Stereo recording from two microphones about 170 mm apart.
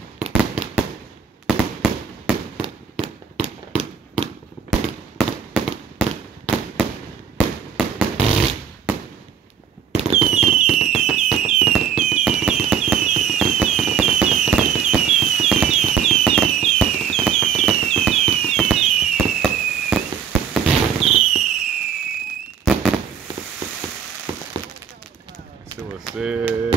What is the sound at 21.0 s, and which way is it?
Fireworks, 40° right (ahead or behind).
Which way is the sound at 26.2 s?
5° right (ahead or behind).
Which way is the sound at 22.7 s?
Centre (ahead or behind).